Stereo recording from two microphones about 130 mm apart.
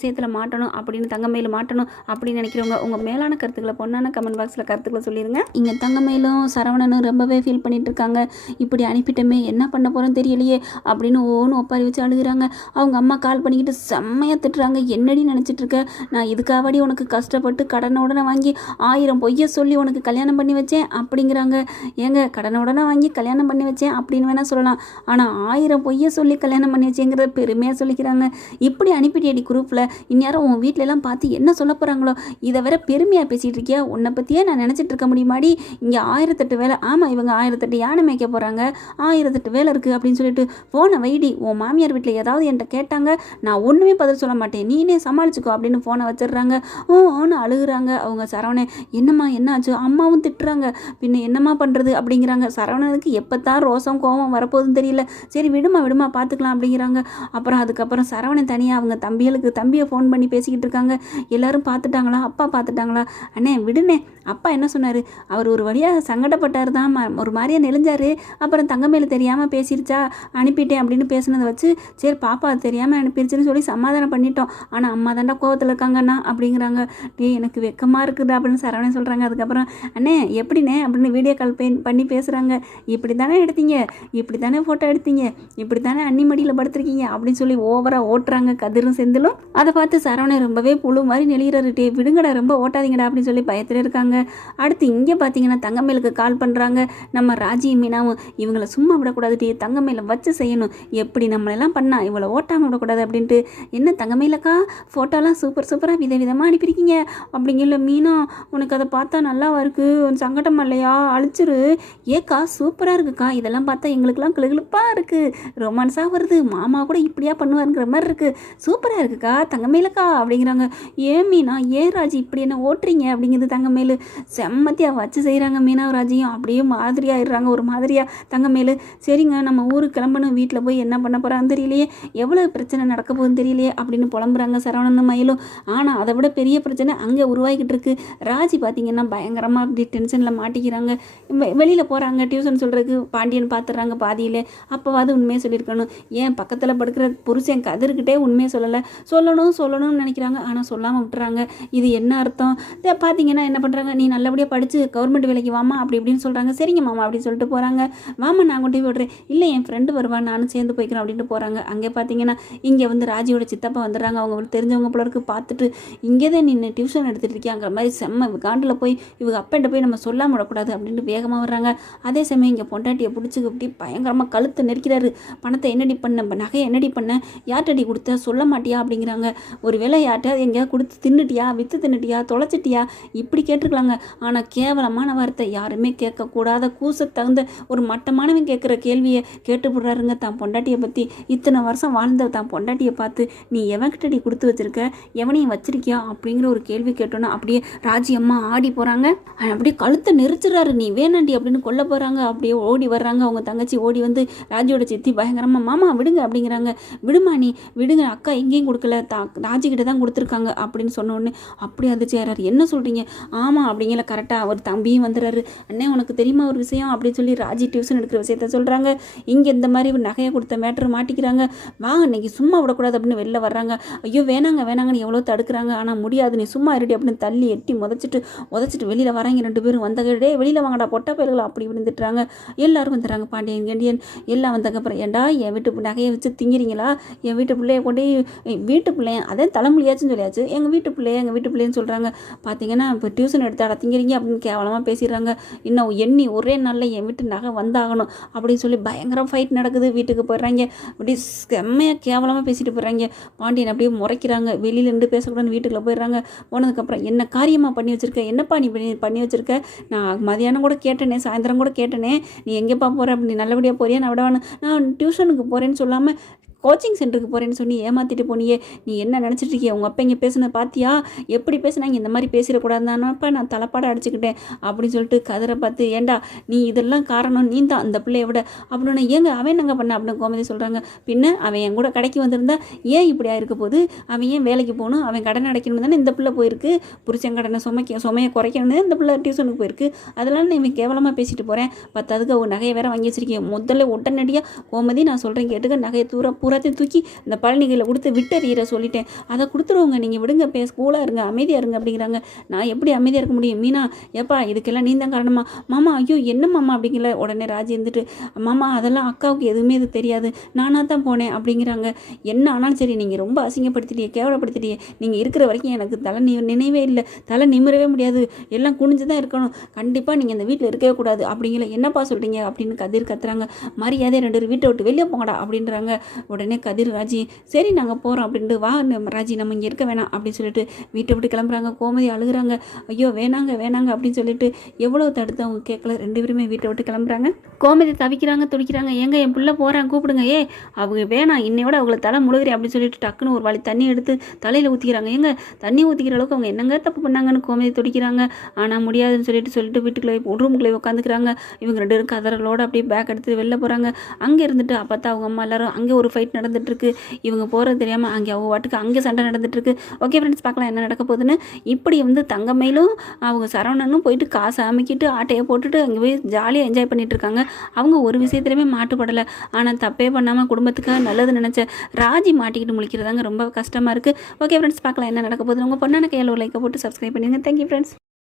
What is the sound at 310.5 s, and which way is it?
A woman's voice, 40° left (ahead or behind).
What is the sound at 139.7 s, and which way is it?
A woman's voice, 50° left (ahead or behind).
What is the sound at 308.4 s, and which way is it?
A woman's voice, 35° left (ahead or behind).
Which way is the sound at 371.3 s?
30° left (ahead or behind).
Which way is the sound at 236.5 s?
30° left (ahead or behind).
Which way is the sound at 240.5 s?
25° left (ahead or behind).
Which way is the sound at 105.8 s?
30° left (ahead or behind).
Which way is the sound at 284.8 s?
30° left (ahead or behind).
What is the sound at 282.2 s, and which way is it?
A woman's voice, 30° left (ahead or behind).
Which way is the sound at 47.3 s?
35° left (ahead or behind).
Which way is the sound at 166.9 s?
40° left (ahead or behind).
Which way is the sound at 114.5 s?
10° left (ahead or behind).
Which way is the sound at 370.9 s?
50° left (ahead or behind).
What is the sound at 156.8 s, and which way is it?
A woman's voice, 30° left (ahead or behind).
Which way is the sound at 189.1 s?
40° left (ahead or behind).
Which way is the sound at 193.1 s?
25° left (ahead or behind).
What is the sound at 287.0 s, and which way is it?
A woman's voice, 60° left (ahead or behind).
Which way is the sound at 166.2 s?
50° left (ahead or behind).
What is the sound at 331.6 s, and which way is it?
Speech, 30° left (ahead or behind).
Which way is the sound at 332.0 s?
50° left (ahead or behind).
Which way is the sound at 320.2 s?
30° left (ahead or behind).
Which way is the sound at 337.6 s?
30° left (ahead or behind).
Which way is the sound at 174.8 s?
25° left (ahead or behind).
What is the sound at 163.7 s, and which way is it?
Speech, 25° left (ahead or behind).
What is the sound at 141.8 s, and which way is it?
A woman's voice, 40° left (ahead or behind).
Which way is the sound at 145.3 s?
45° left (ahead or behind).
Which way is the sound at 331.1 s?
50° left (ahead or behind).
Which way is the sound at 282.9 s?
50° left (ahead or behind).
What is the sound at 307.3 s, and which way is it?
A woman's voice, 50° left (ahead or behind).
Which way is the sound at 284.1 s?
55° left (ahead or behind).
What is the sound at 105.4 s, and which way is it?
A woman's voice, 45° left (ahead or behind).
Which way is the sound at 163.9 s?
35° left (ahead or behind).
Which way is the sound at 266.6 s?
55° left (ahead or behind).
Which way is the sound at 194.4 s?
15° left (ahead or behind).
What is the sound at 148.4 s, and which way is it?
A woman's voice, 40° left (ahead or behind).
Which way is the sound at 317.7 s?
50° left (ahead or behind).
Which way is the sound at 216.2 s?
15° left (ahead or behind).